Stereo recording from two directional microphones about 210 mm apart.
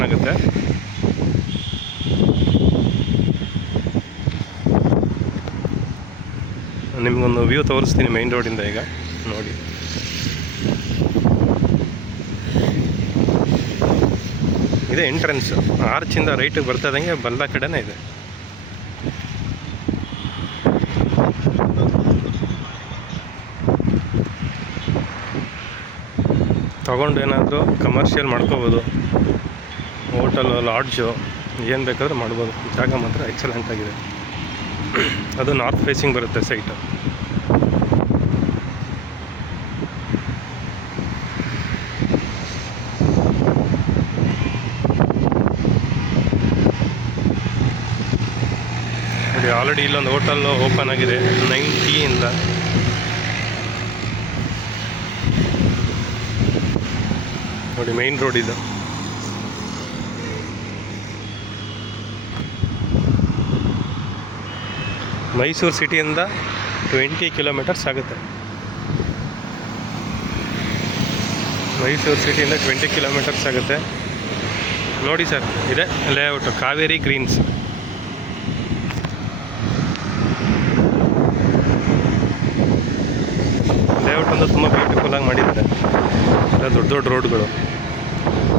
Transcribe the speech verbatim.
ಆಗುತ್ತೆ. ನಿಮಗೊಂದು ವ್ಯೂ ತೋರಿಸ್ತೀನಿ ಮೈನ್ ರೋಡಿಂದ. ಈಗ ನೋಡಿ, ಇದೆ ಎಂಟ್ರೆನ್ಸ್. ಆರ್ಚಿಂದ ರೈಟಿಗೆ ಬರ್ತದಂಗೆ ಬಲ್ಲ ಕಡೆನೇ ಇದೆ. ತಗೊಂಡು ಏನಾದರೂ ಕಮರ್ಷಿಯಲ್ ಮಾಡ್ಕೋಬೋದು, ಹೋಟೆಲು, ಲಾಡ್ಜು ಏನು ಬೇಕಾದರೂ ಮಾಡ್ಬೋದು. ಜಾಗ ಮಾತ್ರ ಎಕ್ಸಲೆಂಟ್ ಆಗಿದೆ. ಅದು ನಾರ್ತ್ ಫೇಸಿಂಗ್ ಬರುತ್ತೆ ಸೈಟು. ಆಲ್ರೆಡಿ ಇಲ್ಲೊಂದು ಹೋಟೆಲ್ ಓಪನ್ ಆಗಿದೆ ನೈನ್ ಟಿ ಇಂದ. ನೋಡಿ ಮೈನ್ ರೋಡ್ ಇದು. ಮೈಸೂರು ಸಿಟಿಯಿಂದ ಟ್ವೆಂಟಿ ಕಿಲೋಮೀಟರ್ಸ್ ಆಗುತ್ತೆ. ಮೈಸೂರು ಸಿಟಿಯಿಂದ ಟ್ವೆಂಟಿ ಕಿಲೋಮೀಟರ್ಸ್ ಆಗುತ್ತೆ. ನೋಡಿ ಸರ್, ಇದೆ ಲೇಔಟು ಕಾವೇರಿ ಗ್ರೀನ್ಸ್. ಲೇಔಟ್ ಒಂದು ತುಂಬ ಬ್ಯೂಟಿಫುಲ್ಲಾಗಿ ಮಾಡಿದ್ದಾರೆ. ಎಲ್ಲ ದೊಡ್ಡ ದೊಡ್ಡ ರೋಡ್ಗಳು.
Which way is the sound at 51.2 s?
60° left (ahead or behind).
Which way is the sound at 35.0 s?
10° left (ahead or behind).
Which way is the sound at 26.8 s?
10° left (ahead or behind).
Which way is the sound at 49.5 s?
Centre (ahead or behind).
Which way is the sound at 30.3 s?
5° left (ahead or behind).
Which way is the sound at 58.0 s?
15° left (ahead or behind).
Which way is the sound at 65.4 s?
20° left (ahead or behind).